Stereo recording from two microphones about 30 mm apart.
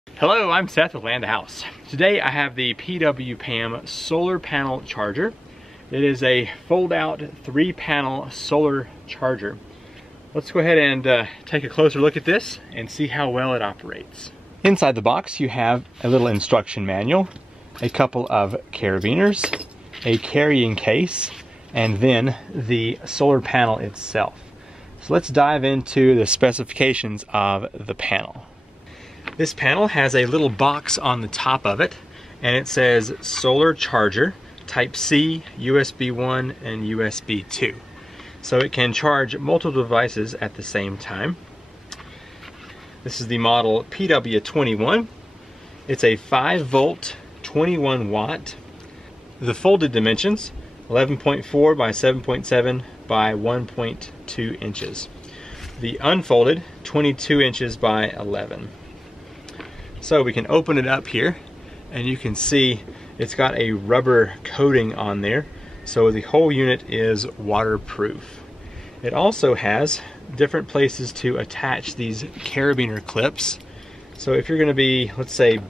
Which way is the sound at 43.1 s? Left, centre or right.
Centre.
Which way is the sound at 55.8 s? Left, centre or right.
Centre.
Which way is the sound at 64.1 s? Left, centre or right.
Left.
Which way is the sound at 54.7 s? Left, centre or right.
Left.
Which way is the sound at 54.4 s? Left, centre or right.
Centre.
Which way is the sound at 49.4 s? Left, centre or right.
Left.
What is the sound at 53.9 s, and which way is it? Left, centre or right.
Speech, left.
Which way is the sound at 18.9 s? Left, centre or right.
Right.